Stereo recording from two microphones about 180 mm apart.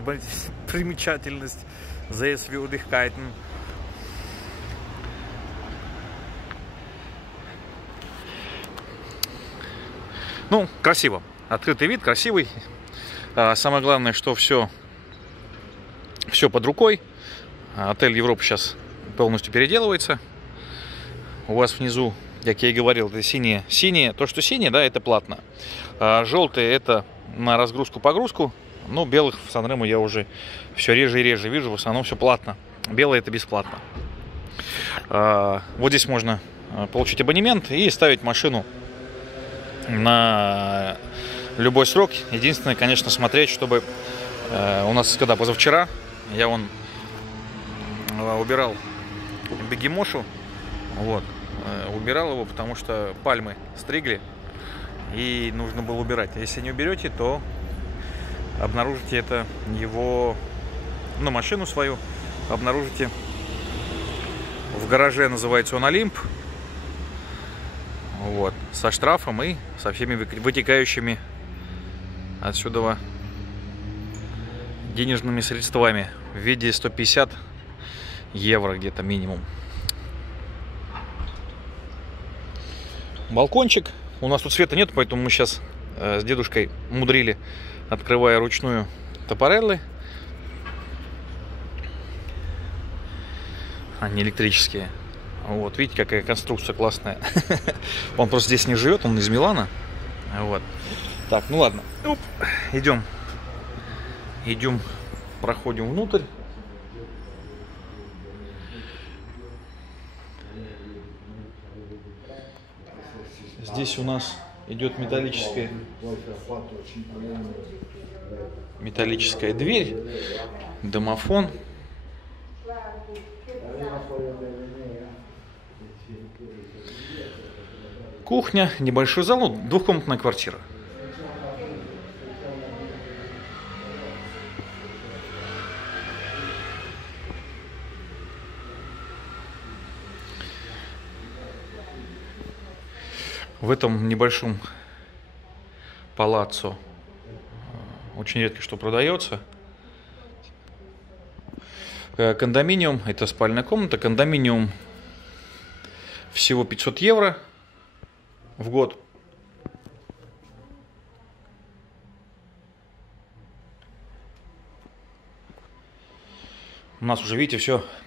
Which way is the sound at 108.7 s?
5° right (ahead or behind).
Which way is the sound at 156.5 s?
25° right (ahead or behind).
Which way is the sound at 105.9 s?
25° right (ahead or behind).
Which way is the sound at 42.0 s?
15° right (ahead or behind).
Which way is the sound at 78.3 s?
20° right (ahead or behind).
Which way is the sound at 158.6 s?
15° right (ahead or behind).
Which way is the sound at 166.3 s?
25° right (ahead or behind).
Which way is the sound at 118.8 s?
15° right (ahead or behind).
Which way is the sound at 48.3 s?
10° right (ahead or behind).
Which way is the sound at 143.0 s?
15° right (ahead or behind).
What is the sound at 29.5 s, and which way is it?
Speech, 5° left (ahead or behind).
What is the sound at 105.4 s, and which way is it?
A man's voice, 10° right (ahead or behind).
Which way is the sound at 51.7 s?
10° right (ahead or behind).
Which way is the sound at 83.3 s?
45° right (ahead or behind).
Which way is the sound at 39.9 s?
5° right (ahead or behind).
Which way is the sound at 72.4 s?
10° right (ahead or behind).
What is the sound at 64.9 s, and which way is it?
Speech, 10° right (ahead or behind).